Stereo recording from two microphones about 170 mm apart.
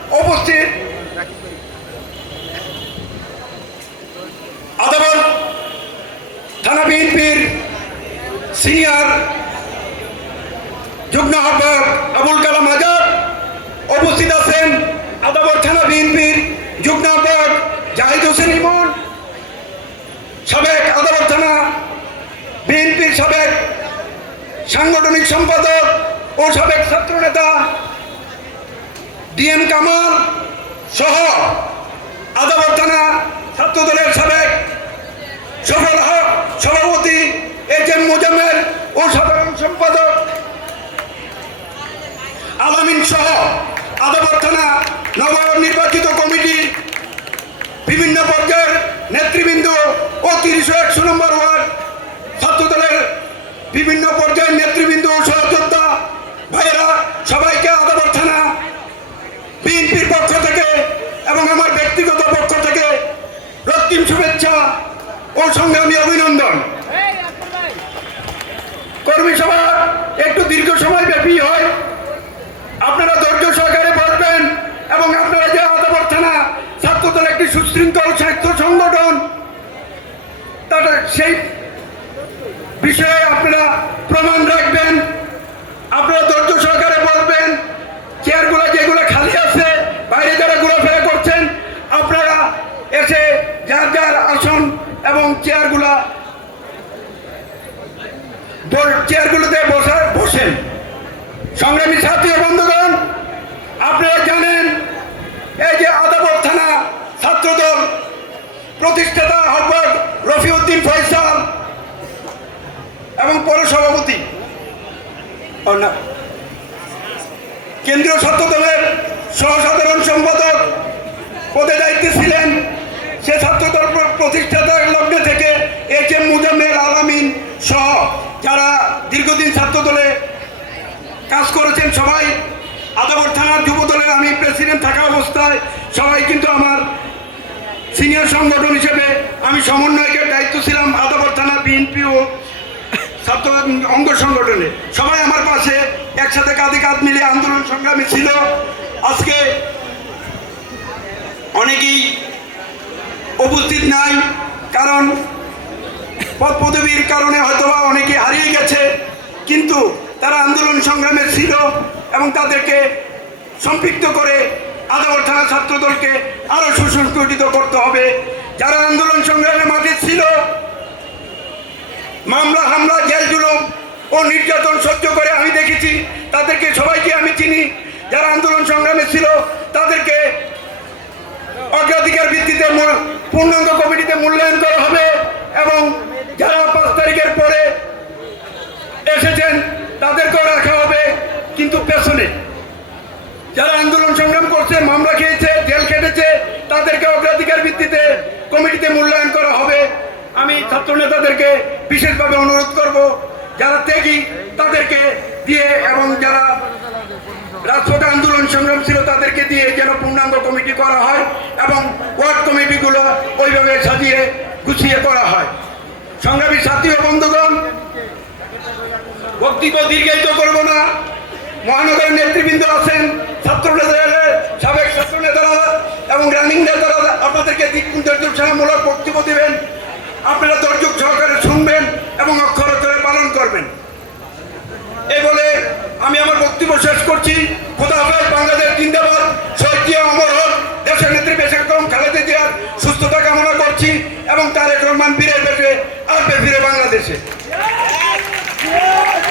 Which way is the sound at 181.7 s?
55° left (ahead or behind).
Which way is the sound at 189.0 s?
55° left (ahead or behind).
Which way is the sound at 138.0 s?
60° left (ahead or behind).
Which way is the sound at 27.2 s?
55° left (ahead or behind).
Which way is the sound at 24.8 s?
55° left (ahead or behind).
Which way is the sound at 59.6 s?
55° left (ahead or behind).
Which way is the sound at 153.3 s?
55° left (ahead or behind).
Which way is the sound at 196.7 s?
55° left (ahead or behind).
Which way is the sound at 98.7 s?
55° left (ahead or behind).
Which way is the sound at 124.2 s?
50° left (ahead or behind).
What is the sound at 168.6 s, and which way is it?
A man's voice, 60° left (ahead or behind).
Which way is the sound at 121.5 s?
55° left (ahead or behind).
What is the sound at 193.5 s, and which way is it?
A man's voice, 60° left (ahead or behind).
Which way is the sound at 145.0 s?
60° left (ahead or behind).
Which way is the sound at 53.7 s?
50° left (ahead or behind).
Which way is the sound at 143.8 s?
75° left (ahead or behind).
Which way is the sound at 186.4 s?
55° left (ahead or behind).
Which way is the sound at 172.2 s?
55° left (ahead or behind).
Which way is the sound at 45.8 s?
50° left (ahead or behind).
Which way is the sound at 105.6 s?
55° left (ahead or behind).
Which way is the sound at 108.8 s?
55° left (ahead or behind).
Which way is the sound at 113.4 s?
55° left (ahead or behind).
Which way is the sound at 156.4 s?
55° left (ahead or behind).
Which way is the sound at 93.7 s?
55° left (ahead or behind).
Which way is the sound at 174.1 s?
90° left.